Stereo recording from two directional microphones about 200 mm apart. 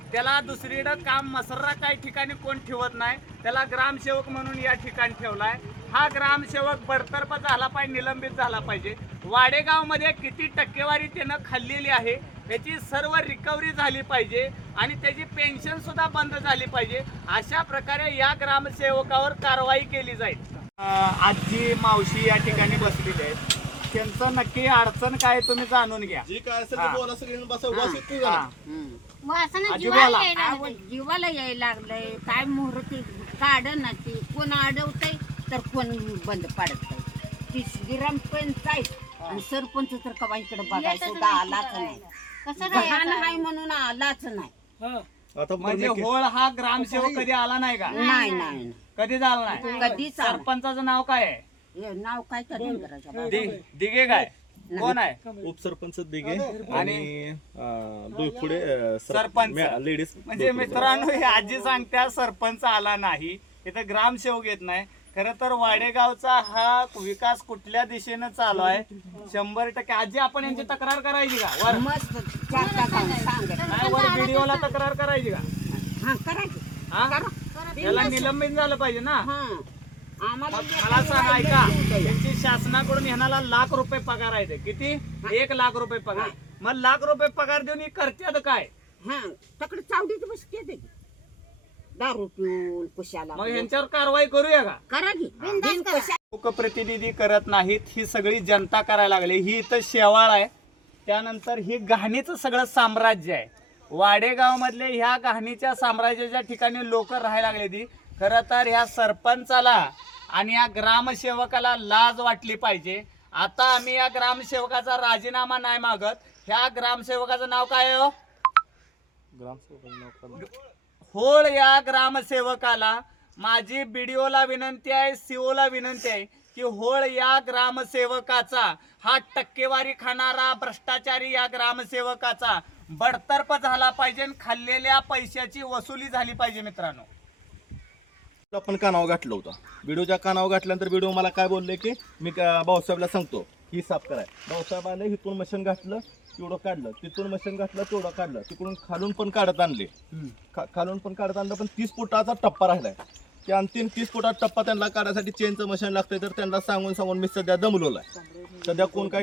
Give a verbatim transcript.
त्याला दुसरीकडं काम मसर्रा काही ठिकाणी कोण ठेवत नाही, त्याला ग्रामसेवक म्हणून या ठिकाणी ठेवलाय। हा ग्रामसेवक बडतर्फ झाला पाहिजे, निलंबित झाला पाहिजे। वाडेगावमध्ये किती टक्केवारी त्यानं खाल्लेली आहे त्याची सर्व रिकव्हरी झाली पाहिजे आणि त्याची पेन्शन सुद्धा बंद झाली पाहिजे। अशा प्रकारे या ग्रामसेवकावर कारवाई केली जाईल। आजी मावशी या ठिकाणी बसलेली आहेत, त्यांचं नक्की अडचण काय तुम्ही जाणून घ्या। जी काय असेल ते बोला, सगळ्यांनी बसवा, वास येतो का? वासना जीवाला यायला जीवाला यायला लागलंय। काय मुहूर्ती काढण ना ती, कोण अडवतंय तर कोण बंद पाडतंय। ती ग्रामपंचायत आणि सरपंच तर कवा इकडे बघायला सुद्धा आलाच नाही, कसं काय म्हणून आलाच नाही। आता म्हणजे होळ हा ग्रामसेवक कधी आला नाही का? नाही नाही कधी झाला नाही, कधीच। सरपंचाचं नाव काय आहे? नाव काय दिघे काय कोण आहे? उपसरपंच दिघे आणि पुढे सरपंच लेडीज। म्हणजे मित्रांनो हे आजी सांगत्या सरपंच आला नाही, इथं ग्रामसेवक येत नाही। खरं तर वाडेगावचा हा विकास कुठल्या दिशेनं चालू आहे शंभर टक्के। आजी आपण यांची तक्रार करायची का? वर व्हिडिओला तक्रार करायची का? त्याला निलंबित झालं पाहिजे ना। मला सांगा, ऐका, त्यांची शासनाकडून ह्याला लाख रुपये पगार आहे, किती? एक लाख रुपये पगार। मग लाख रुपये पगार देऊन करते काय? तकडे चावडीत बसते दारू पिऊन कशाला। मग ह्यांच्यावर कारवाई करूया का? करा की। लोकप्रतिनिधी करत नाहीत, ही सगळी जनता करायला लागली। ही इथं शेवाळ आहे, त्यानंतर ही घाणीचं सगळं साम्राज्य आहे। वाडेगाव मधले ह्या घाणीच्या साम्राज्याच्या ठिकाणी लोक राहायला लागले ती। खरं तर ह्या सरपंचाला आणि या ग्रामसेवकाला लाज वाटली पाहिजे। आता आम्ही या ग्रामसेवकाचा राजीनामा नाही मागत। ह्या ग्रामसेवकाचं नाव काय हो? होळ या ग्रामसेवकाला माझी बीडीओला विनंती आहे, सीओला विनंती आहे की होळ या ग्रामसेवकाचा, हा टक्केवारी खाणारा भ्रष्टाचारी या ग्रामसेवकाचा बडतर्फ झाला पाहिजे, खाल्लेल्या पैशाची वसुली झाली पाहिजे। मित्रांनो आपण कानावर घातलं होतं, व्हिडिओच्या कानावर घातल्यानंतर व्हिडिओ मला काय बोलले की मी भाऊसाहेबला सांगतो ही साफ कराय। भाऊसाहेबाने इथून मशीन घातलं तेवढं काढलं, तिथून मशीन घातलं तेवढं काढलं, तिकडून खालून पण काढत आणले, खालून पण काढत आणलं, पण तीस फुटाचा टप्पा राहिलाय। त्या अंतिम तीस फुटाचा टप्पा त्यांना काढण्यासाठी चेनचं मशीन लागतंय, तर त्यांना सांगून सांगून मी सध्या दमलोलाय। सध्या कोण काय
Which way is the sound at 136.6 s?
20° left (ahead or behind).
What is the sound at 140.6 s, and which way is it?
Speech, centre (ahead or behind).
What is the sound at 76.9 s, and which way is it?
Speech, 25° left (ahead or behind).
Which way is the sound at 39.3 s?
5° left (ahead or behind).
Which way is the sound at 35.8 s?
10° left (ahead or behind).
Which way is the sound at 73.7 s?
25° left (ahead or behind).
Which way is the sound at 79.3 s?
5° left (ahead or behind).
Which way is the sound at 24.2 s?
10° left (ahead or behind).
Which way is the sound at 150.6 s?
Centre (ahead or behind).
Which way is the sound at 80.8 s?
25° left (ahead or behind).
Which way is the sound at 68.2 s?
20° left (ahead or behind).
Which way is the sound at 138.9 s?
5° left (ahead or behind).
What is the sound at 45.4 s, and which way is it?
Speech, 55° left (ahead or behind).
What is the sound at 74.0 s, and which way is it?
Speech, 10° left (ahead or behind).